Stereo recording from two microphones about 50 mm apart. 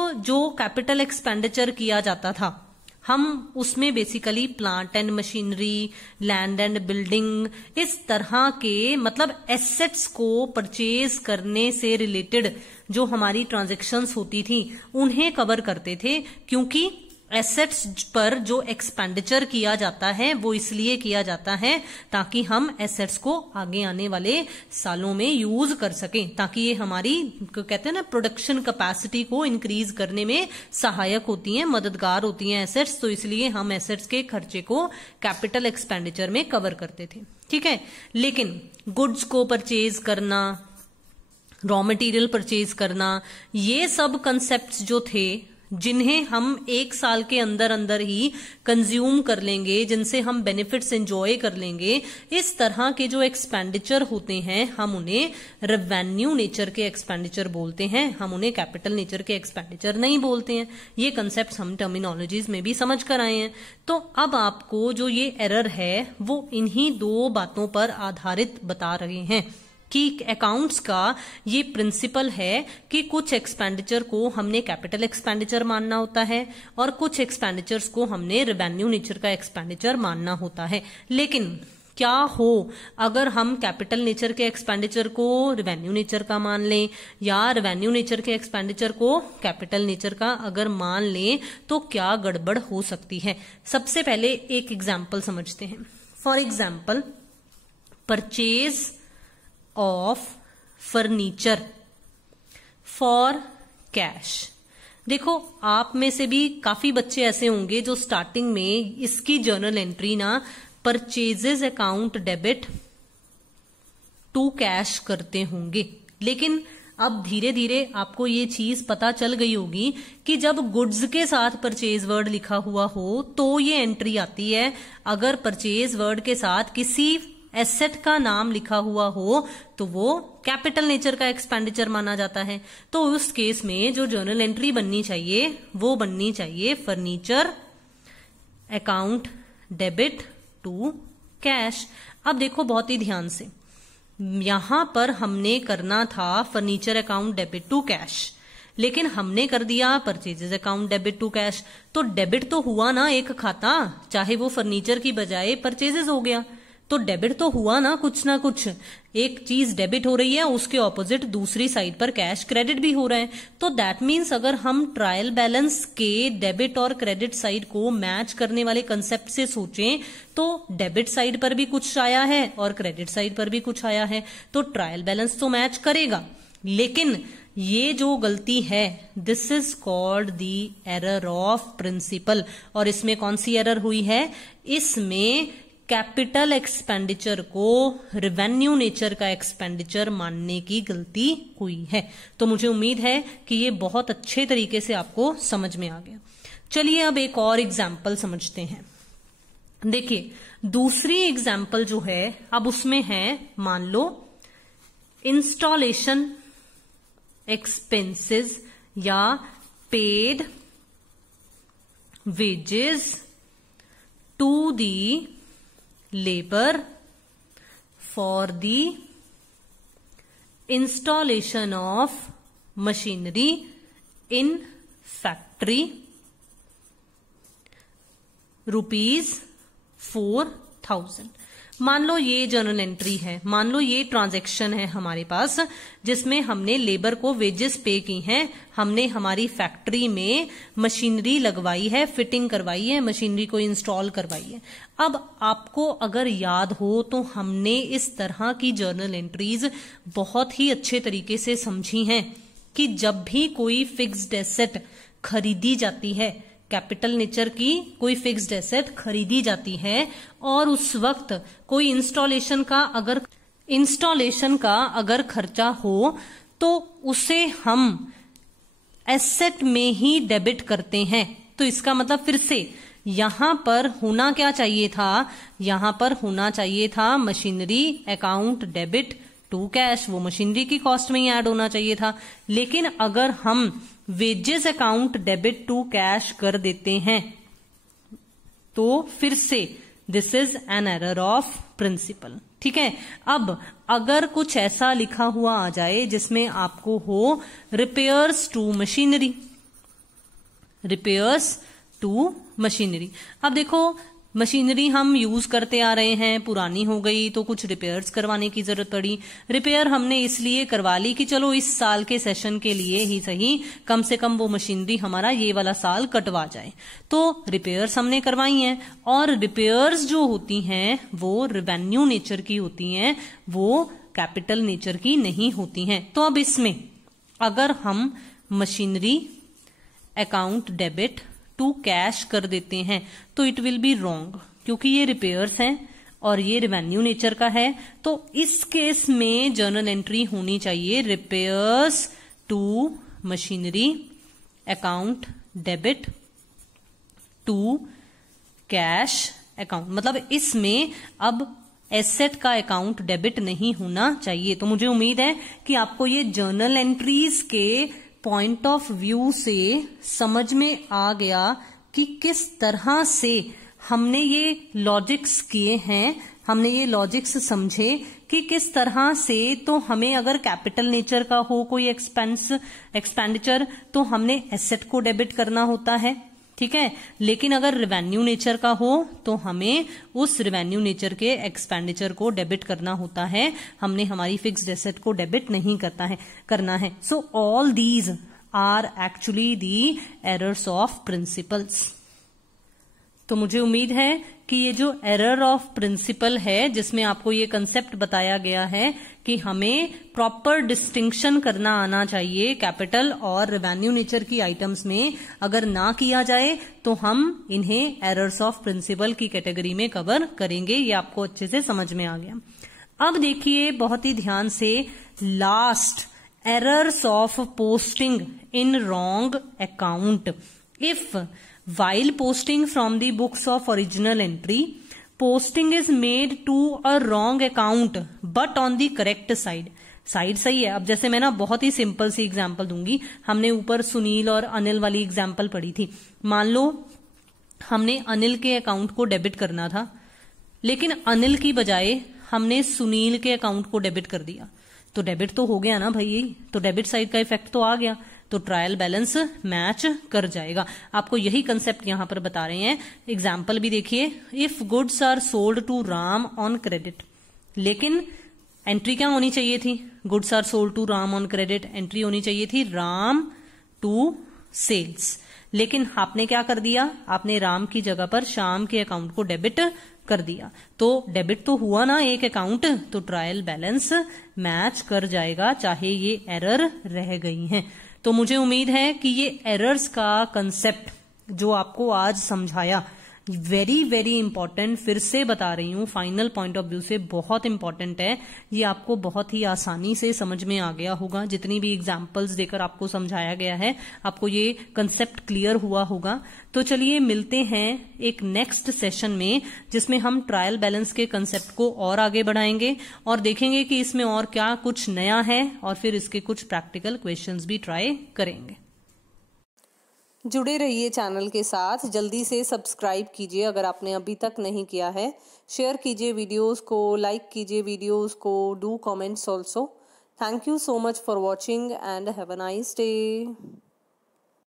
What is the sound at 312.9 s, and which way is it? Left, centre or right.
Speech, left.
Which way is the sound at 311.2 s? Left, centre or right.
Centre.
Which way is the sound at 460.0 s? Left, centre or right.
Centre.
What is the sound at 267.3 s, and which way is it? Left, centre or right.
A woman's voice, centre.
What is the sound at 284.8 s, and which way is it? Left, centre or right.
A woman's voice, left.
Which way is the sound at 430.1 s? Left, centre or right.
Left.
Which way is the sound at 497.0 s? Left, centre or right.
Left.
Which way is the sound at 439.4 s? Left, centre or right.
Left.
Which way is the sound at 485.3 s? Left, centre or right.
Left.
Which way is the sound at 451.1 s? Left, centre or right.
Centre.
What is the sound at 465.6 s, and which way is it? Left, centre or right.
A woman's voice, left.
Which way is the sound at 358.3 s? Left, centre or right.
Left.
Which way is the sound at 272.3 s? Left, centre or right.
Left.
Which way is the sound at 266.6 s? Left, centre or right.
Centre.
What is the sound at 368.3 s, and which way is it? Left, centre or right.
A woman's voice, left.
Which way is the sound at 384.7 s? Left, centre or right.
Left.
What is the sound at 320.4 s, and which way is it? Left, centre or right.
Speech, centre.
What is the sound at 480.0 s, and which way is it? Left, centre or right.
A woman's voice, left.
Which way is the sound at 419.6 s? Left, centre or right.
Left.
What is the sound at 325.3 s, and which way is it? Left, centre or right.
A woman's voice, centre.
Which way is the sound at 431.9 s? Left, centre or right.
Left.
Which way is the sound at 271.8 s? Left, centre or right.
Centre.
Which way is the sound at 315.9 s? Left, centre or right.
Centre.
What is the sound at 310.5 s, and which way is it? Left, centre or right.
Speech, centre.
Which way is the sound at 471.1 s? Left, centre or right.
Left.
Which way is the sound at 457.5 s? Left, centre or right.
Left.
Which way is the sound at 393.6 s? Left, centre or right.
Left.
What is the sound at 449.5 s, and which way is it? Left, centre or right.
A woman's voice, left.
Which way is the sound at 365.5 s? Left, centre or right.
Left.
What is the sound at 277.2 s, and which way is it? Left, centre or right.
A woman's voice, right.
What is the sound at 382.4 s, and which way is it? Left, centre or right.
A woman's voice, centre.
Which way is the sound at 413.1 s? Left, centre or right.
Left.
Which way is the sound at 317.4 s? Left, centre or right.
Centre.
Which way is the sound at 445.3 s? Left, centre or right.
Left.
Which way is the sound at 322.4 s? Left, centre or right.
Left.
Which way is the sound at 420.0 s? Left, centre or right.
Left.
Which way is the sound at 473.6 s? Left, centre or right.
Left.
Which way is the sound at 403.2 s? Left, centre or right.
Left.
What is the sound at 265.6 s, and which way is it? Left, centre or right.
Speech, right.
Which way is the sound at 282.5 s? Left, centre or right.
Left.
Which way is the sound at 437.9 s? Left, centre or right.
Centre.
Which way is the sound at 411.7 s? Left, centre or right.
Left.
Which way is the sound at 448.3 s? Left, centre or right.
Centre.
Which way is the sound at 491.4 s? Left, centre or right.
Left.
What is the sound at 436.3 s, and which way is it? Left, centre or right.
A woman's voice, left.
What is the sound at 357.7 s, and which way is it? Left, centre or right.
A woman's voice, left.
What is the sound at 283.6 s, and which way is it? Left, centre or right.
A woman's voice, centre.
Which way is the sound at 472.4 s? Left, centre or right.
Centre.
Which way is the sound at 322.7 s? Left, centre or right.
Left.